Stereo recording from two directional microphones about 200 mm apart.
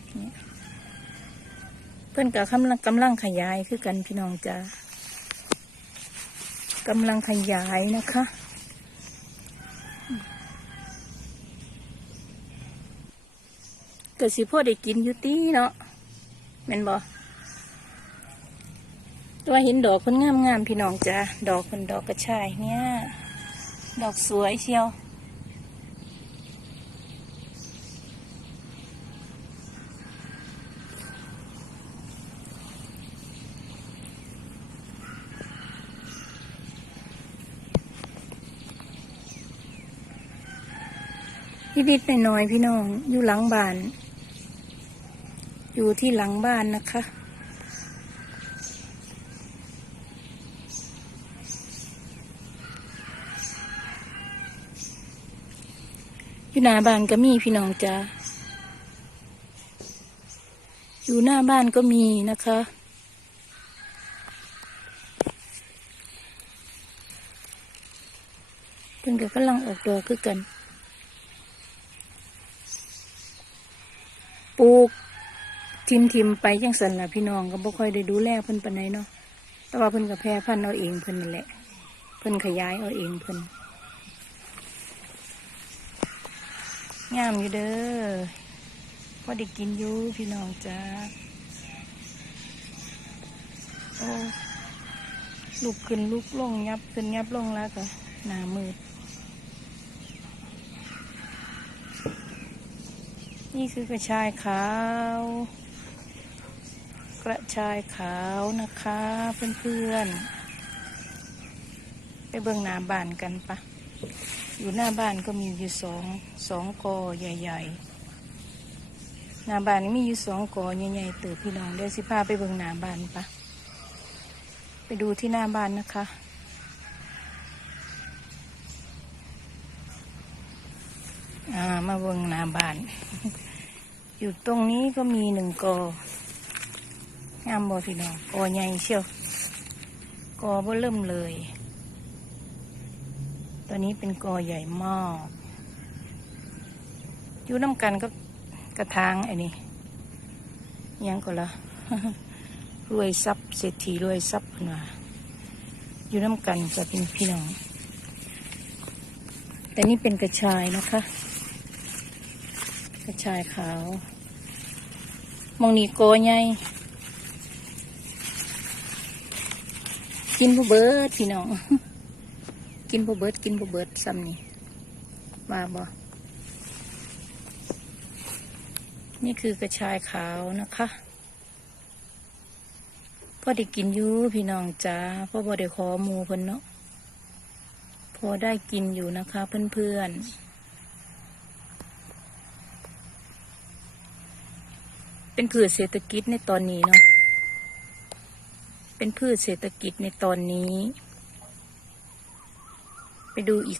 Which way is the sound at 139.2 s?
20° right (ahead or behind).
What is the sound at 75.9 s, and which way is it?
Speech, 15° left (ahead or behind).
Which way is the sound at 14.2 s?
5° left (ahead or behind).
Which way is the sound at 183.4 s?
Centre (ahead or behind).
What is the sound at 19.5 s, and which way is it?
A woman's voice, 30° left (ahead or behind).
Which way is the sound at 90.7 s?
Centre (ahead or behind).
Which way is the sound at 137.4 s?
5° left (ahead or behind).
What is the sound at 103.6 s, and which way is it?
Speech, centre (ahead or behind).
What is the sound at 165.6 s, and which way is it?
Speech, 5° left (ahead or behind).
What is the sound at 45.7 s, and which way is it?
A woman's voice, 10° left (ahead or behind).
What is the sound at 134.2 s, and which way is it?
Speech, 5° left (ahead or behind).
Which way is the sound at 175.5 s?
10° left (ahead or behind).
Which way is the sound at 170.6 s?
15° left (ahead or behind).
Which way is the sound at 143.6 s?
5° left (ahead or behind).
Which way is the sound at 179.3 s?
5° left (ahead or behind).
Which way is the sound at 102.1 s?
45° left (ahead or behind).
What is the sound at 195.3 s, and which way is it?
Speech, 5° left (ahead or behind).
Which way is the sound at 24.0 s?
Centre (ahead or behind).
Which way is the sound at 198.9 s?
5° left (ahead or behind).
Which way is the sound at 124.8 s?
Centre (ahead or behind).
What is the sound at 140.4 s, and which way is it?
Speech, 5° left (ahead or behind).